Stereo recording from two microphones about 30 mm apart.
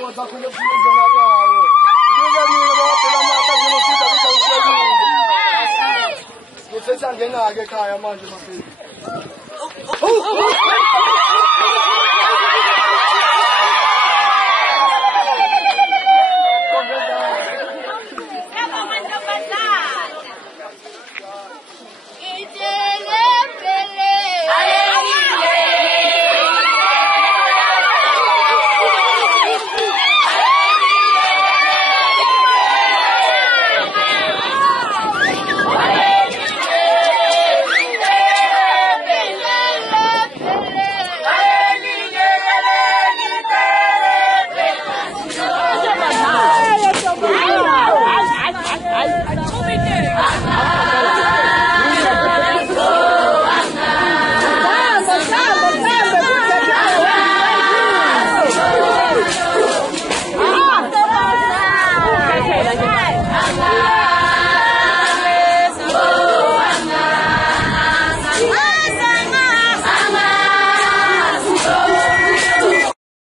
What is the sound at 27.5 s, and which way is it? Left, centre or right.
Music, right.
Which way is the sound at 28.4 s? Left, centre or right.
Left.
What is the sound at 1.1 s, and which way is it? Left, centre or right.
Music, left.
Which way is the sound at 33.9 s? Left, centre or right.
Left.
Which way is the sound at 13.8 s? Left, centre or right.
Right.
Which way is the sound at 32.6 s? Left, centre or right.
Right.